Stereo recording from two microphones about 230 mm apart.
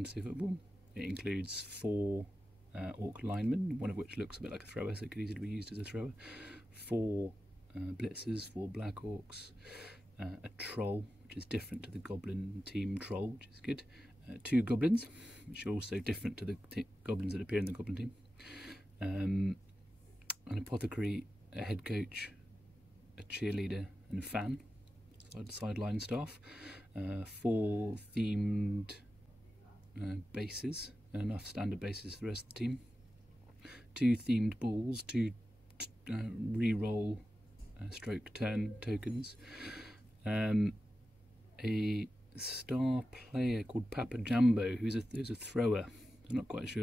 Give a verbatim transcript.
football. It includes four uh, orc linemen, one of which looks a bit like a thrower, so it could easily be used as a thrower. Four uh, blitzers, four black orcs, uh, a troll, which is different to the goblin team troll, which is good. Uh, two goblins, which are also different to the t goblins that appear in the goblin team. Um, an apothecary, a head coach, a cheerleader, and a fan, side sideline staff. Uh, four themed uh, bases, and enough standard bases for the rest of the team. Two themed balls, two t uh, re-roll uh, stroke turn tokens. Um, a star player called Papa Jambo, who's a, who's a thrower. I'm not quite sure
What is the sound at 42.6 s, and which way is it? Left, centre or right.
Speech, centre.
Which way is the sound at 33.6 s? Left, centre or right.
Centre.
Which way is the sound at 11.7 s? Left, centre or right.
Centre.